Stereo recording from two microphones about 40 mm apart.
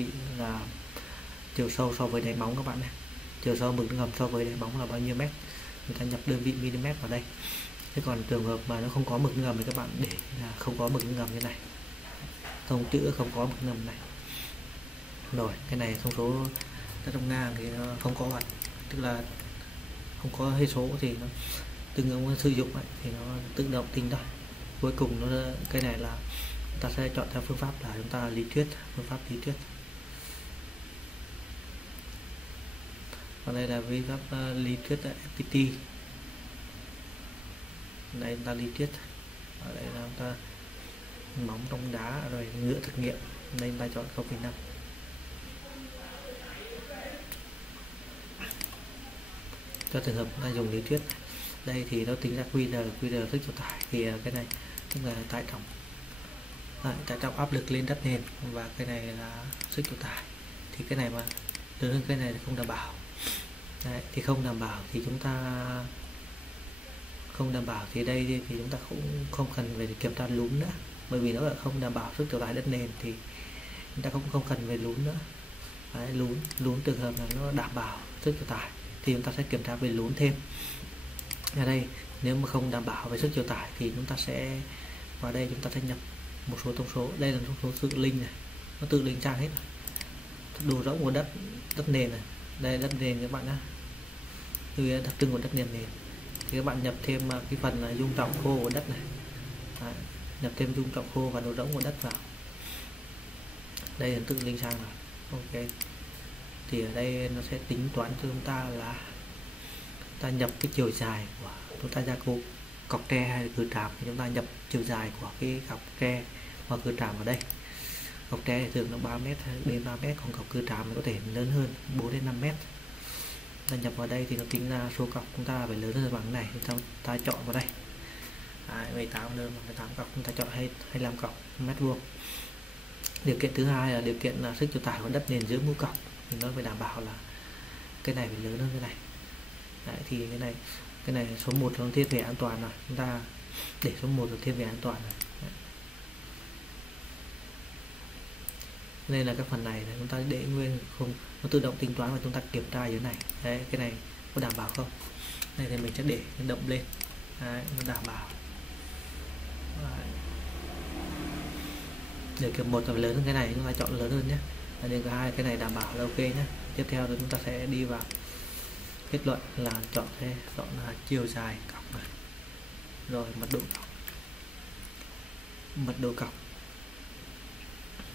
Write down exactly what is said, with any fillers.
là chiều sâu so với đáy móng các bạn này. Chiều sâu mực nước ngầm so với đáy móng là bao nhiêu mét, người ta nhập đơn vị mm vào đây. Thế còn trường hợp mà nó không có mực nước ngầm thì các bạn để là không có mực nước ngầm như này, thông chữ không có mực nước ngầm này. Rồi cái này thông số đất trong ngang thì nó không có bạn, tức là không có hệ số thì nó từng ông sử dụng ấy, thì nó tự động tính thôi. Cuối cùng nó cái này là ta sẽ chọn theo phương pháp là chúng ta lý thuyết, phương pháp lý thuyết. Còn đây là phương pháp uh, lý thuyết ép pê tê. Đây chúng ta lý thuyết. Ở đây là chúng ta móng trong đá, rồi ngựa thực nghiệm. Đây chúng ta chọn không phẩy năm. Cho trường hợp chúng ta dùng lý thuyết. Đây thì nó tính ra quy rờ, quy rờ thức cho tải thì cái này tức là tải trọng, à, tải trọng áp lực lên đất nền, và cái này là sức chịu tải. Thì cái này mà lớn hơn cái này không đảm bảo. Đấy, thì không đảm bảo thì chúng ta không đảm bảo thì đây thì chúng ta cũng không cần về kiểm tra lún nữa, bởi vì nó là không đảm bảo sức chịu tải đất nền thì chúng ta cũng không cần về lún nữa. Đấy, lún lún trường hợp là nó đảm bảo sức chịu tải thì chúng ta sẽ kiểm tra về lún thêm. Ở đây nếu mà không đảm bảo về sức chịu tải thì chúng ta sẽ vào đây chúng ta sẽ nhập một số thông số. Đây là thông số tự linh này, nó tự linh tra hết độ rỗng của đất đất nền này. Đây đất nền các bạn nhé, từ đặc trưng của đất nền nền thì các bạn nhập thêm cái phần là dung trọng khô của đất này. Đấy, nhập thêm dung trọng khô và độ rỗng của đất vào. Đây là tự linh sang rồi. Ok, thì ở đây nó sẽ tính toán cho chúng ta là ta nhập cái chiều dài của chúng ta gia cố cọc tre hay cử tràm, thì chúng ta nhập chiều dài của cái cọc tre và cử tràm ở đây. Cọc tre thì thường nó ba mét đến ba mét, còn cọc cử tràm nó có thể lớn hơn bốn đến năm mét. Ta nhập vào đây thì nó tính ra số cọc chúng ta phải lớn hơn bằng này, chúng ta, ta chọn vào đây. mười tám đơn mười tám cọc, chúng ta chọn hai mươi lăm cọc mét vuông. Điều kiện thứ hai là điều kiện là sức chịu tải của đất nền giữa mũi cọc thì nó phải đảm bảo là cái này phải lớn hơn cái này. Đấy, thì cái này cái này số một nó thiết về an toàn rồi, chúng ta để số một là thiết về an toàn rồi. Đấy. Nên là các phần này là chúng ta để nguyên không, nó tự động tính toán và chúng ta kiểm tra như thế này. Đấy, cái này có đảm bảo không? Đây thì mình sẽ để động lên. Đấy, nó đảm bảo. Đấy. Điều kiện một là lớn hơn cái này, chúng ta chọn lớn hơn nhé. Điều kiện hai cái này đảm bảo là ok nhé. Tiếp theo thì chúng ta sẽ đi vào kết luận là chọn thế chọn là chiều dài cọc này, rồi mật độ cọc, mật độ cọc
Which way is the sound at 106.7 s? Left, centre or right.
Right.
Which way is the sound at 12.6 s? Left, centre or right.
Right.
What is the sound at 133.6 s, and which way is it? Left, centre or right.
Speech, right.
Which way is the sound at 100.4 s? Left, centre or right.
Right.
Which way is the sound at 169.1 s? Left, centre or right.
Right.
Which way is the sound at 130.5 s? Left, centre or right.
Right.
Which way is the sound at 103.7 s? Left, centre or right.
Right.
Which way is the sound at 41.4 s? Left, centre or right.
Centre.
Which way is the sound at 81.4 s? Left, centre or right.
Right.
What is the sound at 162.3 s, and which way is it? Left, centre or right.
A man's voice, right.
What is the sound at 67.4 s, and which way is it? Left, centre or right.
Speech, right.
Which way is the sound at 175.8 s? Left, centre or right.
Right.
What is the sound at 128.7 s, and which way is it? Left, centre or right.
Speech, centre.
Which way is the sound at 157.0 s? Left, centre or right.
Centre.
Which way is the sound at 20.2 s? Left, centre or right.
Centre.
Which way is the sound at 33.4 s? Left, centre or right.
Centre.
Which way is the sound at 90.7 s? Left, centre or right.
Right.